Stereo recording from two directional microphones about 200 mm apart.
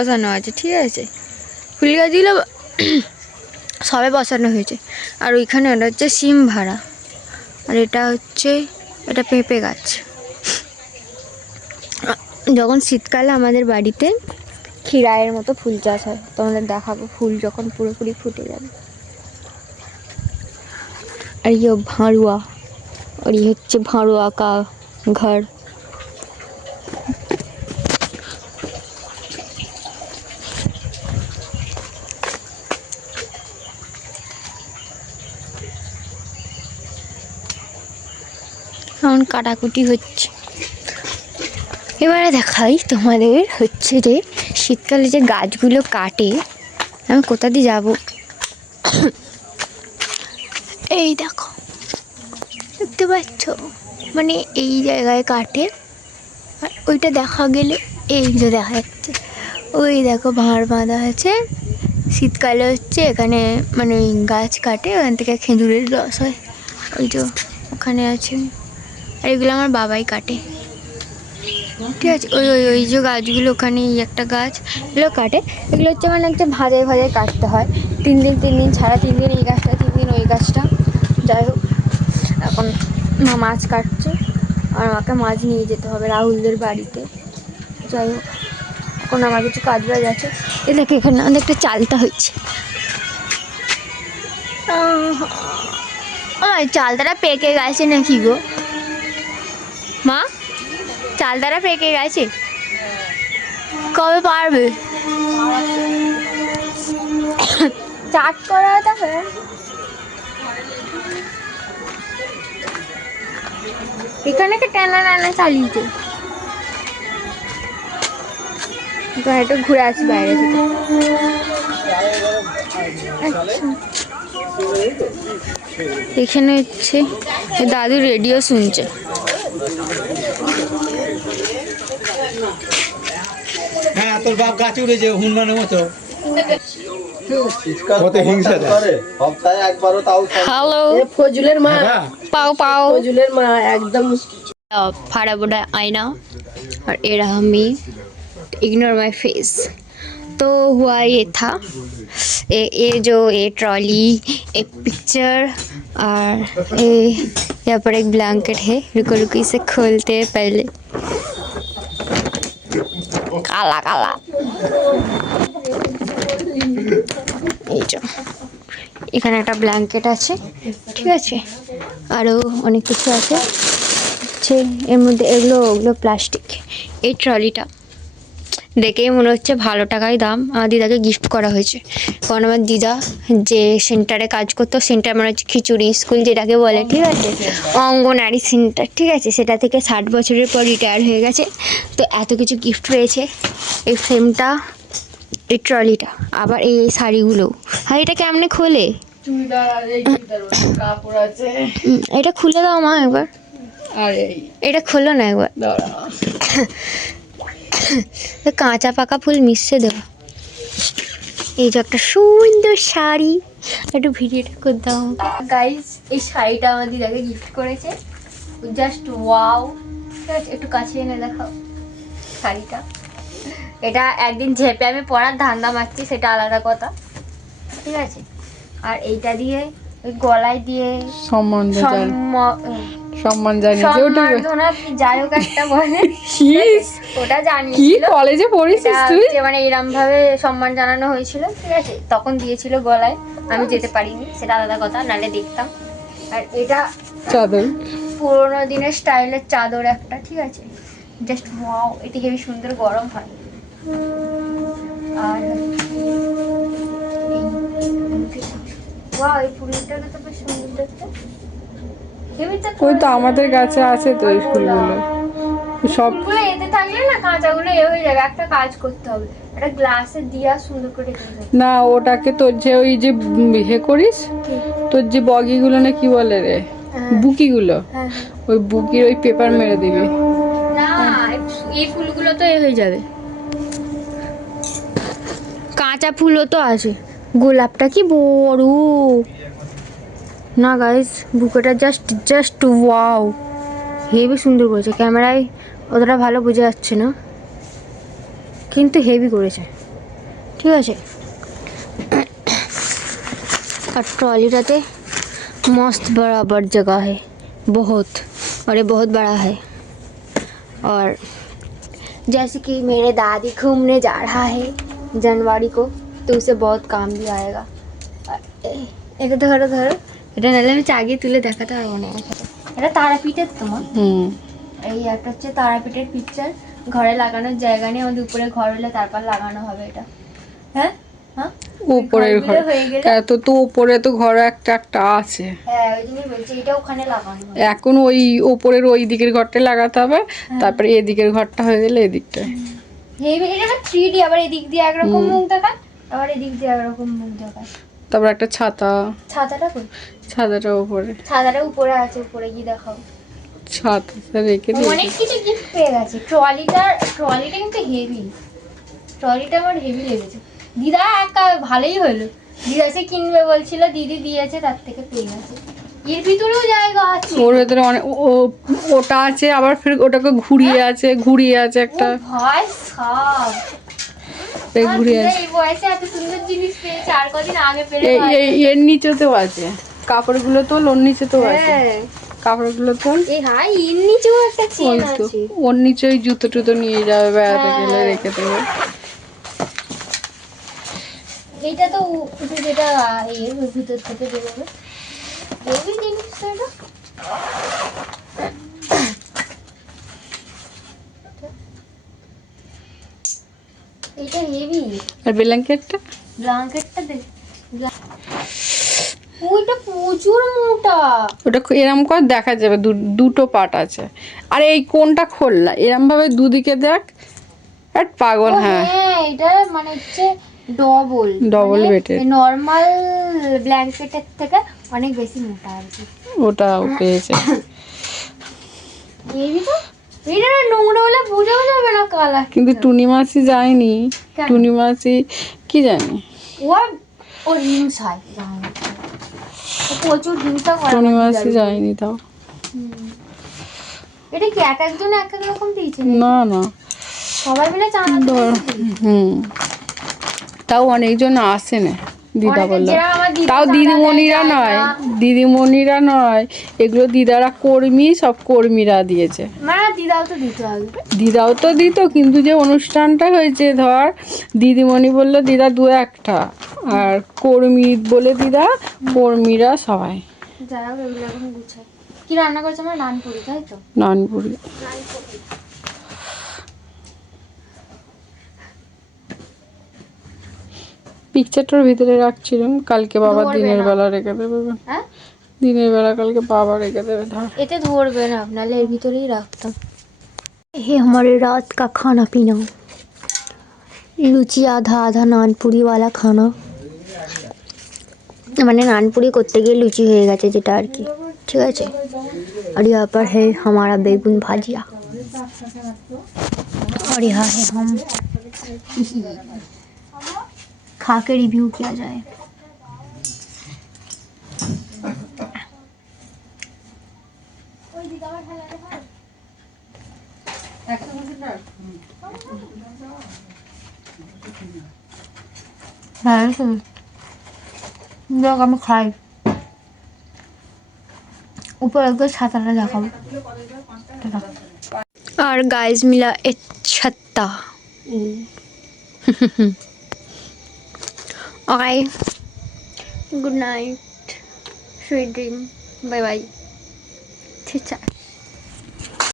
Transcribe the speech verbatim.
বসানো আছে, ঠিক আছে। ফুল গাছগুলো সবে বসানো হয়েছে। আর ওইখানে ওটা হচ্ছে সিম ভাড়া, আর এটা হচ্ছে এটা পেঁপে গাছ। যখন শীতকালে আমাদের বাড়িতে খিরায়ের মতো ফুল চাষ হয়, তোমাদের দেখাবো ফুল যখন পুরোপুরি ফুটে যাবে। আর ये ভাড়ুয়া, আর ये হচ্ছে ভাড়ুয়া কা ঘর। এখন কাটাকুটি হচ্ছে। এবারে দেখাই তোমাদের হচ্ছে যে শীতকালে যে গাছগুলো কাটে, আমি কোথা দিয়ে যাবো, এই দেখো দেখতে পাচ্ছ, মানে এই জায়গায় কাটে। আর ওইটা দেখা গেলে এই যে দেখা যাচ্ছে, ওই দেখো ভাঁড় বাঁধা আছে। শীতকালে হচ্ছে এখানে মানে গাছ কাটে, ওখান থেকে খেজুরের রস হয়, ওই যে ওখানে আছে। আর এগুলো আমার বাবাই কাটে, ঠিক আছে। ওই ওই ওই যে গাছগুলো ওখানে এই একটা গাছ, এগুলো কাটে। এগুলো হচ্ছে মানে একটা ভাজায় ভাজায় কাটতে হয়, তিন দিন তিন দিন ছাড়া, তিন দিন এই গাছটা, তিন দিন ওই গাছটা। যাই হোক, এখন মা মাছ কাটছে, আর আমাকে মাছ নিয়ে যেতে হবে রাহুলদের বাড়িতে। যাই হোক, এখন আমার কিছু কাজ বাজ আছে। এ দেখে এখানে আমাদের একটা চালতা হয়েছে। আমার চালতাটা পেকে গেছে নাকি গো মা? চালতাটা পেকে গেছে, কবে পারবে? চাট করা তবে এখানে কে টানা টানা চালিয়েছে। একটু ঘুরে আসি বাইরে থেকে। এখানে হচ্ছে দাদু রেডিও শুনছে। হ্যাঁ, তোর বাপ গাছে উঠেছে হনুমানের মতো। হ্যালো ফজুলের মা, পাও পাও ফজুলের মা একদম ফাড়া বোড়া আয়না। और ये रहा मी, इग्नोर माई फेस। तो हुआ ये था, ये ये जो ये ट्रॉली, एक पिक्चर, और ये यहाँ पर एक ब्लैंकेट है। रुको रुको इसे खोलते हैं पहले। काला काला এই যে এখানে একটা ব্ল্যাঙ্কেট আছে, ঠিক আছে, আরও অনেক কিছু আছে। হচ্ছে এর মধ্যে এগুলো ওগুলো প্লাস্টিক। এই ট্রলিটা দেখেই মনে হচ্ছে ভালো টাকায় দাম। আমার দিদাকে গিফট করা হয়েছে, কারণ আমার দিদা যে সেন্টারে কাজ করতো, সেন্টার মানে হচ্ছে খিচুড়ি স্কুল যেটাকে বলে, ঠিক আছে, অঙ্গনারী সেন্টার, ঠিক আছে, সেটা থেকে ষাট বছরের পর রিটায়ার হয়ে গেছে। তো এত কিছু গিফট পেয়েছে, এই ফ্রেমটা, এই ট্রলিটা, আবার এই শাড়িগুলো। হ্যাঁ, এটা কেমনে খোলে? এটা খুলে দাও মা একবার, এটা খোলো না একবার। কাঁচা পাকা ফুল মিশছে দেওয়া। এই যে একটা সুন্দর শাড়ি, একটু ভিডিওটা করে দাও গাইজ। এই শাড়িটা আমার দিদাকে গিফট করেছে, জাস্ট ওয়াও। একটু কাছে এনে দেখাও শাড়িটা। এটা একদিন ঝেপে আমি পরার ধান্দা মারছি, সেটা আলাদা কথা, ঠিক আছে। আর এইটা দিয়ে ওই গলায় দিয়ে সম্মান সম্মান জানিয়ে যাই হোক একটা বলে, ওটা জানিয়েছিল কলেজে পড়েছিস তুই, মানে এরকম ভাবে সম্মান জানানো হয়েছিল, ঠিক আছে। তখন দিয়েছিল গলায়, আমি যেতে পারিনি, সেটা আলাদা কথা, নালে দেখতাম। আর এটা চাদর, পুরোনো দিনের স্টাইলের চাদর একটা, ঠিক আছে, জাস্ট ওয়াও। এটি হেবি সুন্দর, গরম হয়। আর ওয়াও, এই ফুলটা তো বেশ সুন্দর দেখতে। ওই তো আমাদের কাছে আছে তো এই ফুলগুলো, সবগুলো এতে থাকলে না কাঁচাগুলো এ হয়ে যাবে। একটা কাজ করতে হবে, একটা গ্লাসে দিয়া সুন্দর করে না, ওটাকে তোর যে ওই যে হে করিস, তোর যে বগিগুলো না কি বলে রে, বুকিগুলো, ওই বুকির ওই পেপার মেরে দিবি না, এই ফুলগুলো তো এ হয়ে যাবে। কাঁচা ফুলও তো আছে, গোলাপটা কি বড়। না guys, বুকেটা just just wow, heavy সুন্দর করেছে। ক্যামেরায় অতটা ভালো বোঝা যাচ্ছে না, কিন্তু হেভি করেছে, ঠিক আছে। আর ট্রলিটাতে मस्त बराबर जगह है बहुत, और ये बहुत बड़ा है। और जैसे कि मेरे दादी घूमने जा रहा है जनवरी को, तो उसे बहुत काम भी आएगा। এটা ধরো ধরো, এটা নাহলে আমি চাগিয়ে তুলে দেখাতে পারবো না। এটা তারাপীঠের তোমার, হুম এই একটা হচ্ছে তারাপীঠের পিকচার। ঘরে লাগানোর জায়গা নেই, আমাদের উপরে ঘর হলে তারপর লাগানো হবে এটা। হ্যাঁ হ্যাঁ, উপরের ঘর এত তো উপরে তো ঘর একটা একটা আছে। হ্যাঁ ওই জন্যই বলছি এটা ওখানে লাগানো হবে। এখন ওই উপরের ওই দিকের ঘরটা লাগাতে হবে, তারপরে এদিকের ঘরটা হয়ে গেলে এদিকটা। এই এটা থ্রি ডি, আবার এদিক দিয়ে একরকম মুখ দেখায়, আবার এদিক দিয়ে একরকম মুখ দেখায়। তারপর একটা ছাতা, ছাতাটা কই? ছাতাটা উপরে, ছাতাটা উপরে আছে, উপরে গিয়ে দেখাও। ছাতাটা রেখে দিই। অনেক কিছু গিফট পেয়ে গেছে। ট্রলিটা ট্রলিটা কিন্তু হেভি, ট্রলিটা আমার হেভি লেগেছে। দিদা একা ভালোই হলো, দিদা সে কিনবে বলছিল, দিদি দিয়েছে, তার থেকে পেয়ে গেছে। এর ভিতরেও জায়গা আছে, ওর ভিতরে অনেক ওটা আছে, আবার ফির ওটাকে ঘুরিয়ে আছে, ঘুরিয়ে আছে একটা ভাই সব এই ঘুরিয়ে আছে। এই বয়সে এত সুন্দর জিনিস পেয়েছে, আর কদিন আগে পেলে। এই এর নিচেতেও আছে, কাপড়গুলো তো ওর নিচেতেও আছে, কাপড়গুলো তো এই হাই এর নিচেও একটা চেন আছে, ওর নিচে ওই জুতো টুতো নিয়ে যাবে, বেড়াতে গেলে রেখে দেবে। এটা তো যেটা এর ভিতর থেকে বেরোবে, এই জিনিসটা এটা এটা হেভি। আর ব্ল্যাঙ্কেটটা, ব্ল্যাঙ্কেটটা দেখ, ওইটা প্রচুর মোটা। ওটা এরকম করে দেখা যাবে, দুটো পার্ট আছে। আর এই কোনটা খোললা এরকম ভাবে দুদিকে দেখ, আর পাগল। হ্যাঁ এটা মানে হচ্ছে ডবল ডবল বেডের, নরমাল ব্ল্যাঙ্কেটের থেকে অনেক বেশি মোটা আর কি। ওটাও পেয়েছে। এই তো এটা নোংরা হলে বোঝা যাবে না কালার, কিন্তু টুনি মাসি যায়নি। টুনি মাসি কি জানি ও ও হিংস হয়, ও প্রচুর হিংসা করে। টুনি মাসি যায়নি তাও। এটা কি এক একজন এক এক রকম দিয়েছে? না না, সবাই মিলে চাঁদা। হুম, তাও অনেকজন আসে না। দিদা বলল তাও দিদিমণিরা নয়, দিদিমণিরা নয়, এগুলো দিদারা কর্মী, সব কর্মীরা দিয়েছে। মানে দিদাও তো দিত, দিদাও তো দিত, কিন্তু যে অনুষ্ঠানটা হয়েছে ধর দিদিমণি বললো দিদা দু একটা, আর কর্মী বলে দিদা, কর্মীরা সবাই। যারা এরকম গুছায়। কি রান্না করেছে? আমার নানপুরি, তাই তো? নানপুরি। পিকচারটার ভিতরে রাখছিলাম, কালকে বাবা দিনের বেলা রেখে দেবে। হ্যাঁ দিনের বেলা কালকে বাবা রেখে দেবে। ধর এতে ধরবে না, নাহলে এর ভিতরেই রাখতাম। ये हमारे रात का खाना पीना, लुची आधा आधा नानपुरी वाला खाना। মানে নানপুরি করতে গিয়ে লুচি হয়ে গেছে যেটা আর কি, ঠিক আছে। और यहाँ पर है हमारा बेगुन भाजिया, और यहाँ है हम। खा के रिव्यू किया जाए। দেখ আমি খাই, উপরে একবার ছাতাটা দেখাবো। और गाइस मिला एक छत्ता। Okay, good night, sweet dream, bye bye, ciao.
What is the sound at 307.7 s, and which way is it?
Speech, 50° right (ahead or behind).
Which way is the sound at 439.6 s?
Centre (ahead or behind).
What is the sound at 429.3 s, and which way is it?
Speech, centre (ahead or behind).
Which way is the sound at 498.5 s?
5° left (ahead or behind).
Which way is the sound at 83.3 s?
10° right (ahead or behind).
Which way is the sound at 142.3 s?
Centre (ahead or behind).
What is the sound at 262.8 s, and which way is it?
Speech, 10° left (ahead or behind).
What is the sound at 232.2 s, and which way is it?
A woman's voice, 10° right (ahead or behind).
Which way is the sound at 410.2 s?
15° right (ahead or behind).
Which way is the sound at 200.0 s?
30° right (ahead or behind).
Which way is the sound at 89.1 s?
10° right (ahead or behind).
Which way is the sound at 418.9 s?
20° right (ahead or behind).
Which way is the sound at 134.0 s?
55° right (ahead or behind).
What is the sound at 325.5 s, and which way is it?
A woman's voice, 15° right (ahead or behind).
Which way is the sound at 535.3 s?
5° left (ahead or behind).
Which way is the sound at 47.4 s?
10° right (ahead or behind).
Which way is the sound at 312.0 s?
35° right (ahead or behind).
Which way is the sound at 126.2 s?
10° left (ahead or behind).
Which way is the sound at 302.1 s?
50° right (ahead or behind).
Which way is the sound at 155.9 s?
35° right (ahead or behind).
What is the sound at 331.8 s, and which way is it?
Speech, centre (ahead or behind).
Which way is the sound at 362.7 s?
15° right (ahead or behind).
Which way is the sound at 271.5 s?
10° left (ahead or behind).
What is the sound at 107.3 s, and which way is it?
Throat clearing, 25° right (ahead or behind).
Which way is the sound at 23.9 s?
25° right (ahead or behind).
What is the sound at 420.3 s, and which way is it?
A woman's voice, 20° right (ahead or behind).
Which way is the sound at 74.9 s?
20° right (ahead or behind).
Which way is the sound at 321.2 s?
60° right (ahead or behind).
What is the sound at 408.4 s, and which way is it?
Hiss, 5° left (ahead or behind).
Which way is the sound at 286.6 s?
25° right (ahead or behind).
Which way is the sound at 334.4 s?
Centre (ahead or behind).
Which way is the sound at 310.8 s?
45° right (ahead or behind).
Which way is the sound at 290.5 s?
20° right (ahead or behind).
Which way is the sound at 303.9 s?
50° right (ahead or behind).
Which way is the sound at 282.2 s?
50° right (ahead or behind).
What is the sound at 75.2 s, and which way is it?
Speech, 45° right (ahead or behind).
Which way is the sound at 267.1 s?
10° right (ahead or behind).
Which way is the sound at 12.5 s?
30° left (ahead or behind).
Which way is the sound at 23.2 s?
20° right (ahead or behind).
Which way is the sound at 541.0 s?
Centre (ahead or behind).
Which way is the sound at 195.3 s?
10° right (ahead or behind).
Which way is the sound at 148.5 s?
55° right (ahead or behind).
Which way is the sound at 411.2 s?
Centre (ahead or behind).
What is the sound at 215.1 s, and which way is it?
A woman's voice, 5° right (ahead or behind).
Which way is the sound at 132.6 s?
Centre (ahead or behind).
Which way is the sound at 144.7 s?
30° right (ahead or behind).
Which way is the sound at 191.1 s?
50° right (ahead or behind).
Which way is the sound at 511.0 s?
10° right (ahead or behind).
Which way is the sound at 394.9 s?
Centre (ahead or behind).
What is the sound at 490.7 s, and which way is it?
A woman's voice, 5° left (ahead or behind).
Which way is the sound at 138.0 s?
60° right (ahead or behind).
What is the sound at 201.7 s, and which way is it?
Speech, 30° right (ahead or behind).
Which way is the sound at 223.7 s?
10° right (ahead or behind).